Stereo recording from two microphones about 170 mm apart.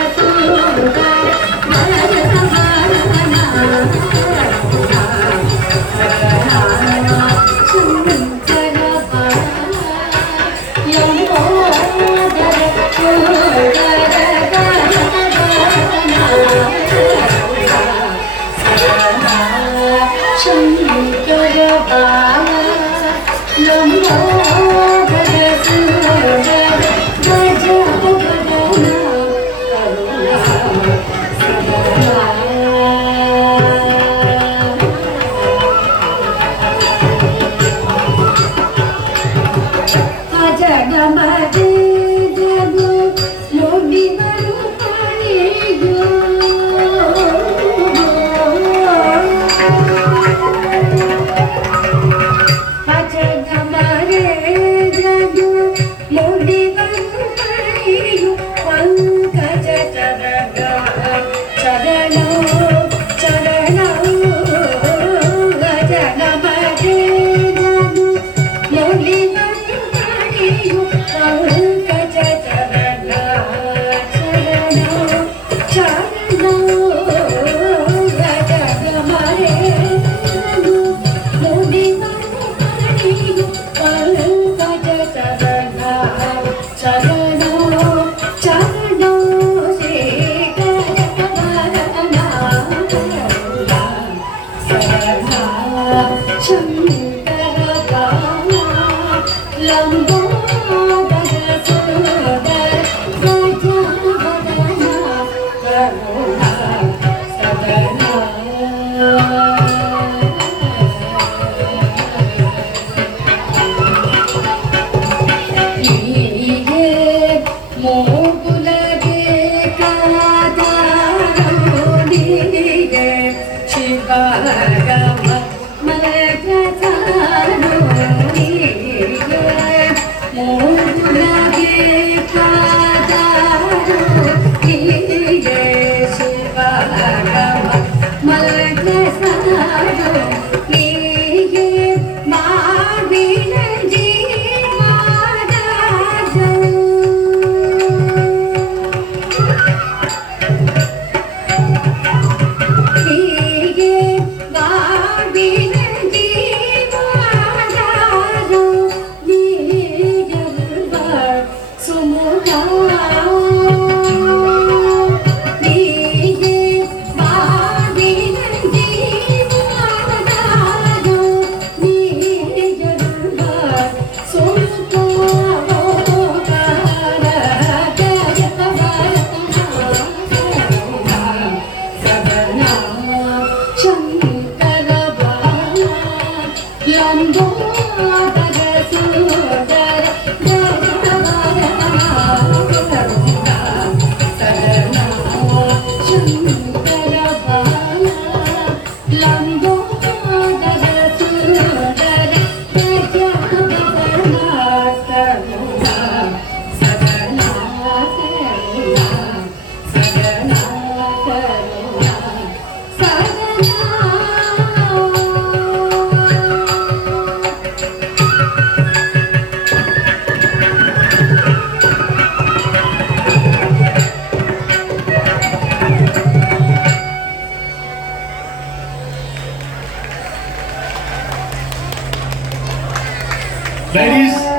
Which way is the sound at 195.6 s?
30° right (ahead or behind).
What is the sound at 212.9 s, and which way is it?
Music, 30° right (ahead or behind).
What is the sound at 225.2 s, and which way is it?
Music, 30° right (ahead or behind).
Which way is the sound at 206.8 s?
30° right (ahead or behind).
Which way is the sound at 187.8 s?
30° right (ahead or behind).